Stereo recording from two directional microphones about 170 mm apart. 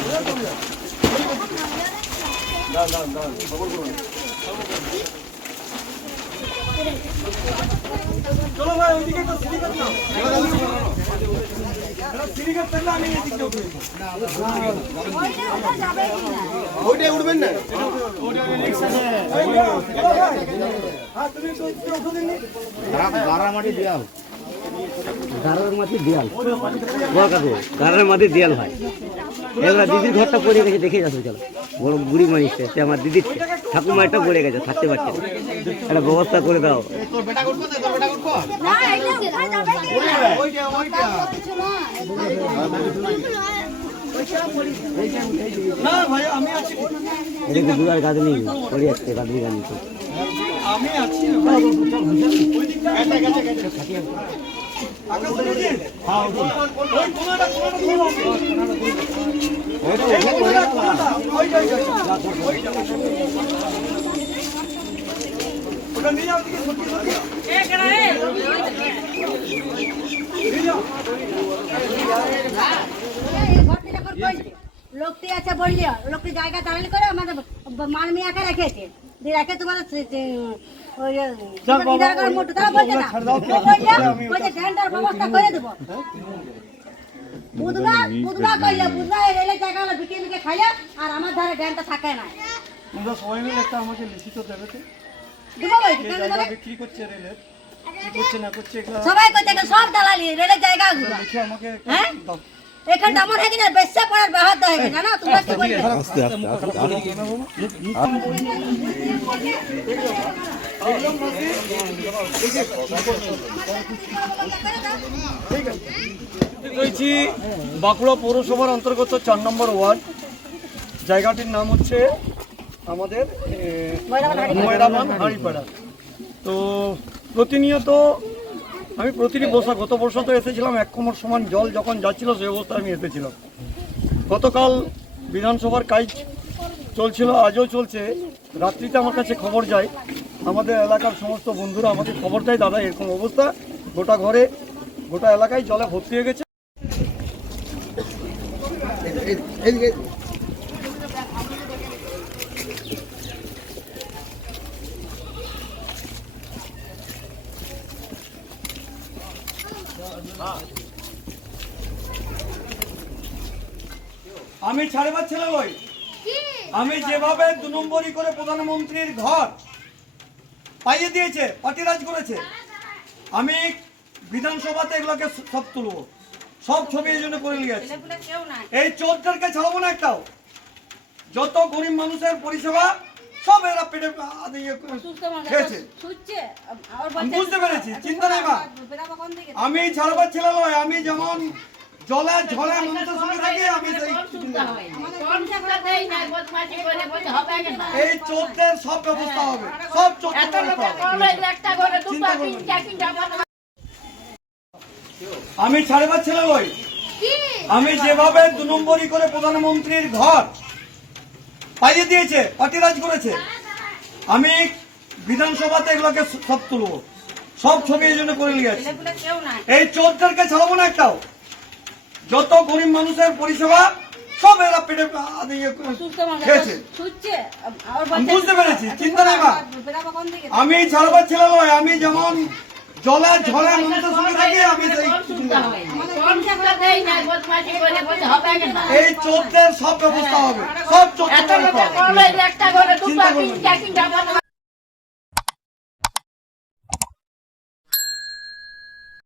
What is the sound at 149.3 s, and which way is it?
Speech, centre (ahead or behind).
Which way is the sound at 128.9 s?
Centre (ahead or behind).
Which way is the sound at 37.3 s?
25° right (ahead or behind).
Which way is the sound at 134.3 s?
5° right (ahead or behind).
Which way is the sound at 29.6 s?
50° left (ahead or behind).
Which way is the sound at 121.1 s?
5° right (ahead or behind).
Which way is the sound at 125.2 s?
Centre (ahead or behind).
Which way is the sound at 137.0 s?
Centre (ahead or behind).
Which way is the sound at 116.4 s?
Centre (ahead or behind).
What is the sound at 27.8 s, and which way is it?
Speech, 45° left (ahead or behind).